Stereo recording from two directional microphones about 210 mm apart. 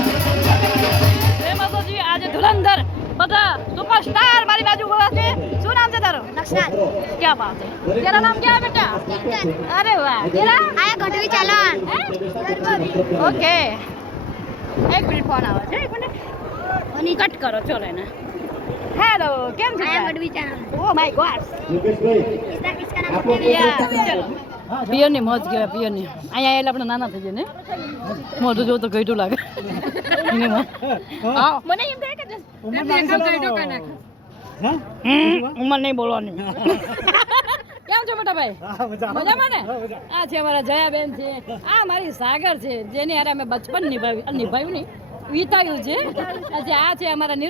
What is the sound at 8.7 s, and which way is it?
A child's voice, 15° left (ahead or behind).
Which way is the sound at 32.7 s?
55° right (ahead or behind).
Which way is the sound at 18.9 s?
5° left (ahead or behind).